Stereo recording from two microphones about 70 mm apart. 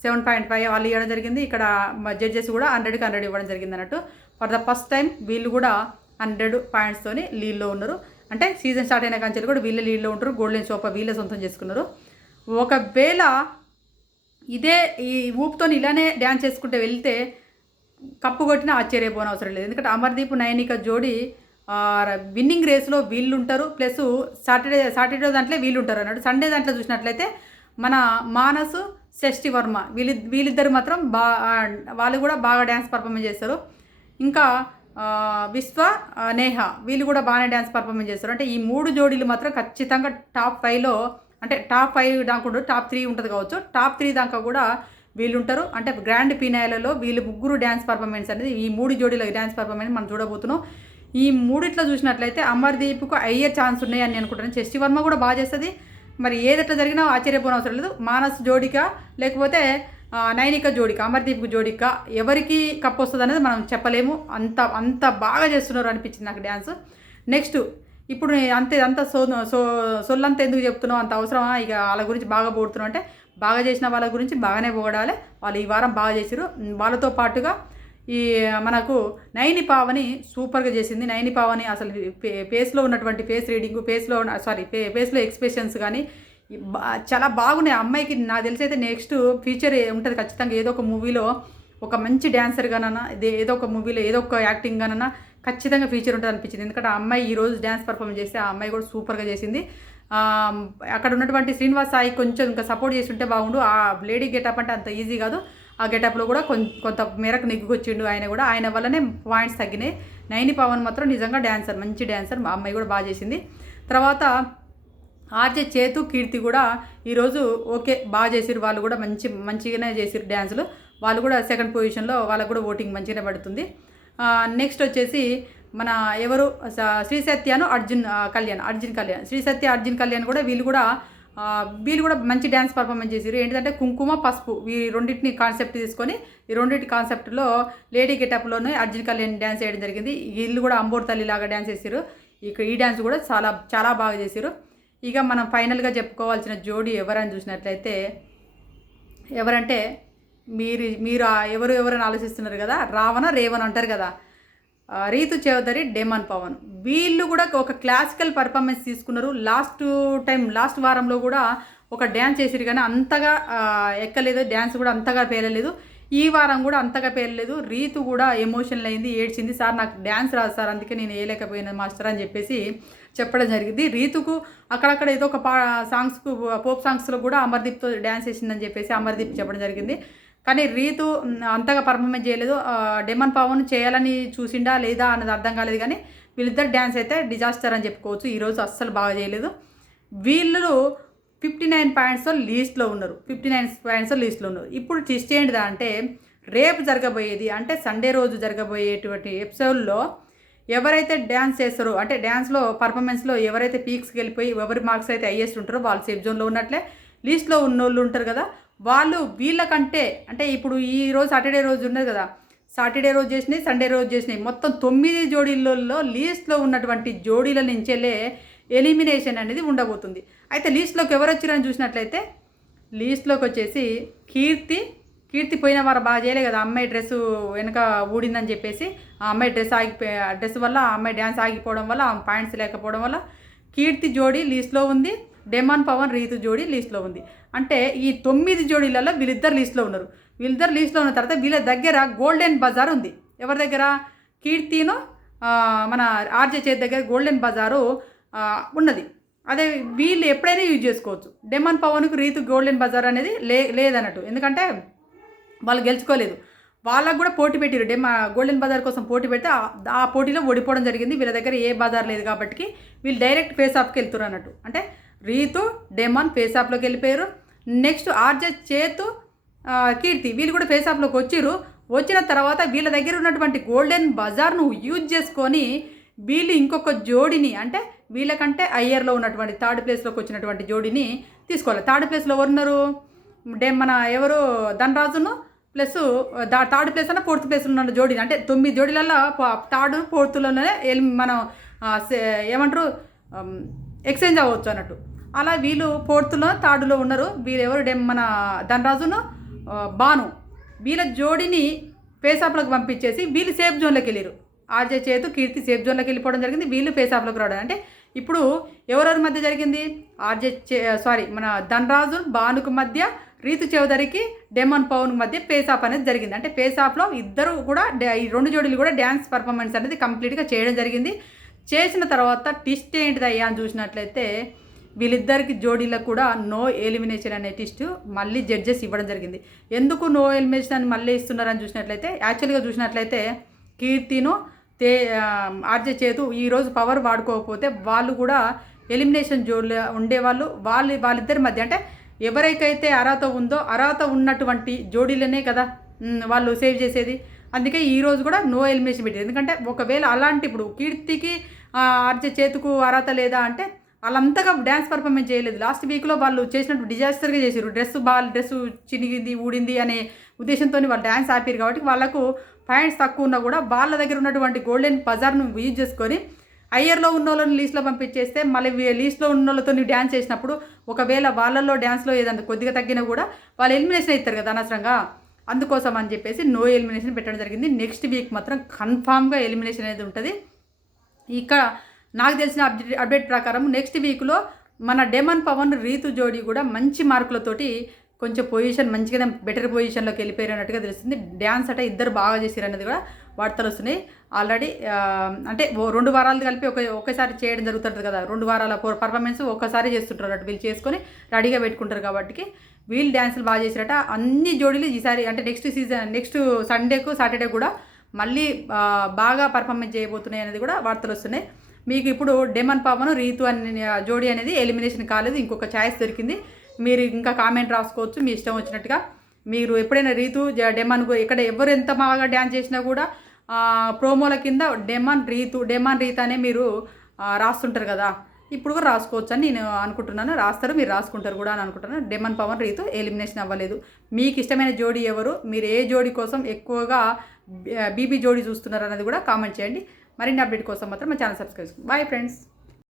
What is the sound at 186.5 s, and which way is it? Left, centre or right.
A woman's voice, left.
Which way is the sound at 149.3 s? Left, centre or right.
Left.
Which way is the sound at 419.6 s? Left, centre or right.
Left.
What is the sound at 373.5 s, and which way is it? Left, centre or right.
Speech, centre.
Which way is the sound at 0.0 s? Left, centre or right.
Left.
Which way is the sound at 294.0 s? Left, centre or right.
Left.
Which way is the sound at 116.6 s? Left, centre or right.
Left.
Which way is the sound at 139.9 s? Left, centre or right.
Centre.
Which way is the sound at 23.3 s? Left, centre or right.
Left.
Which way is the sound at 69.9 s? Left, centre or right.
Left.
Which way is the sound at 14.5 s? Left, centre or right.
Left.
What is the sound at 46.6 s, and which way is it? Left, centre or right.
A woman's voice, left.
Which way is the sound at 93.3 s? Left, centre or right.
Left.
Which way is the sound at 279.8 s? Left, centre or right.
Left.